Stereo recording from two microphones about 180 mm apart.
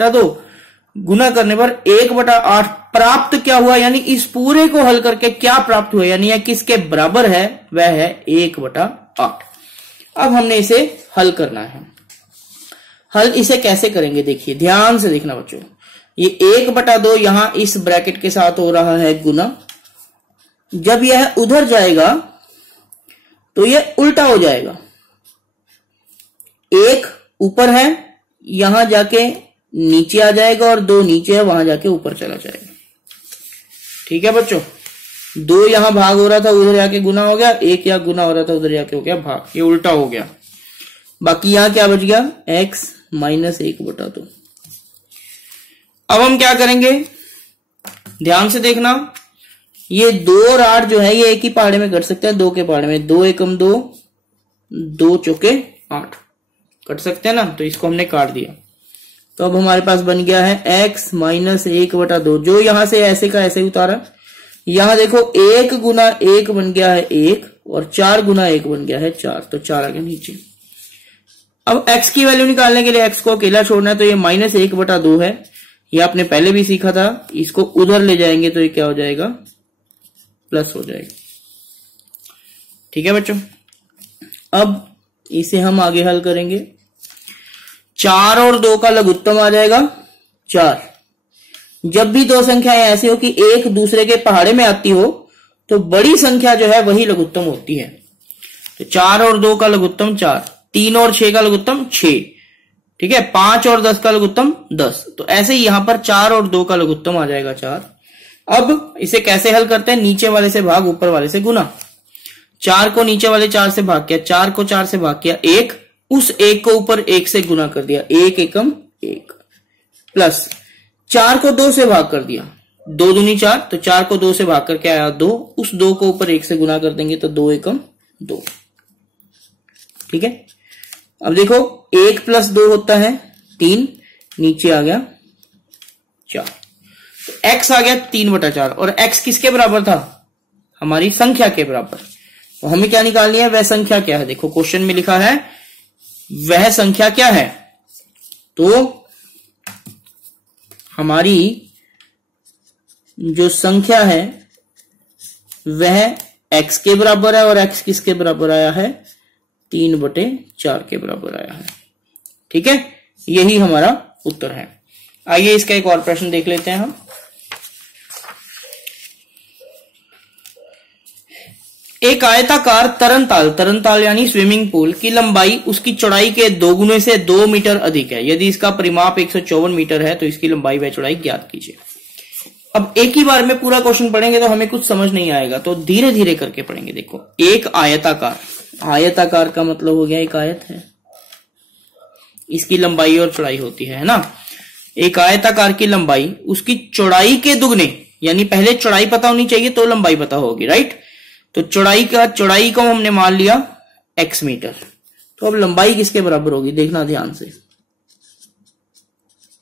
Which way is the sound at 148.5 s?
15° left (ahead or behind).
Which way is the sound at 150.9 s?
10° left (ahead or behind).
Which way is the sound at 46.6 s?
5° left (ahead or behind).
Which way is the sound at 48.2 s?
Centre (ahead or behind).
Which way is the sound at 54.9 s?
15° left (ahead or behind).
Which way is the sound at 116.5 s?
Centre (ahead or behind).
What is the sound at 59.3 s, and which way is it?
Speech, 20° left (ahead or behind).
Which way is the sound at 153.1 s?
20° left (ahead or behind).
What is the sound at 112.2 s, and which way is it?
Speech, centre (ahead or behind).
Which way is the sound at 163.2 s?
10° left (ahead or behind).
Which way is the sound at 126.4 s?
15° left (ahead or behind).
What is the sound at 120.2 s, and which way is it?
Speech, 15° left (ahead or behind).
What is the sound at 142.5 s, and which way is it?
A man's voice, 20° left (ahead or behind).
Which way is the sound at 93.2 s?
10° left (ahead or behind).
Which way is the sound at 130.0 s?
15° left (ahead or behind).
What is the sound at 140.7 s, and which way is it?
Speech, 5° right (ahead or behind).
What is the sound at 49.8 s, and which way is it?
Speech, 10° left (ahead or behind).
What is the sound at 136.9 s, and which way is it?
Speech, centre (ahead or behind).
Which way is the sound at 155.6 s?
20° left (ahead or behind).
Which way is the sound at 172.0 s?
Centre (ahead or behind).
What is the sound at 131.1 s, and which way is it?
Speech, 15° left (ahead or behind).